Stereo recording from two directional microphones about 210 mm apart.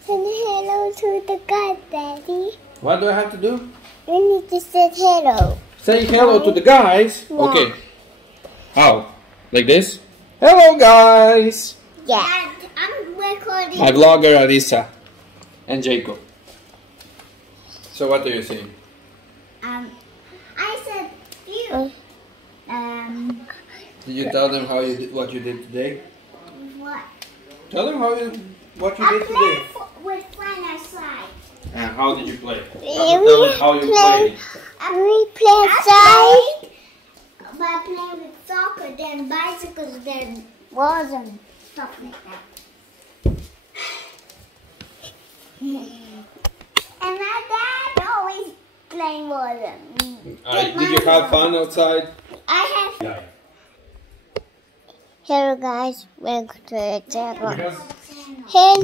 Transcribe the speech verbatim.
hello to the God, Daddy. What do I have to do? You need to say hello. Say hello to the guys? Yeah. Okay. How? Like this? Hello, guys. Yeah. Dad, I'm recording. My vlogger Arisa and Jacob. So what are you saying? Um, I said you. Um. Did you tell them how you did, what you did today? What? Tell them how you what you I did today. With friends outside. And how did you play? We tell them how you play, played. We played outside. By playing with soccer, then bicycles, then balls and stuff like that. And my dad always playing balls. Uh, did you have fun outside? I have. Yeah. Hello guys, welcome to the channel. Hello.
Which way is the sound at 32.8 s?
Centre (ahead or behind).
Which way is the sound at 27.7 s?
25° right (ahead or behind).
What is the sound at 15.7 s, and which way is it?
Speech, 15° left (ahead or behind).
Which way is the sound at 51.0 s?
40° left (ahead or behind).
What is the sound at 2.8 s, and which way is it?
Speech, 30° right (ahead or behind).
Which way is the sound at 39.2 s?
45° right (ahead or behind).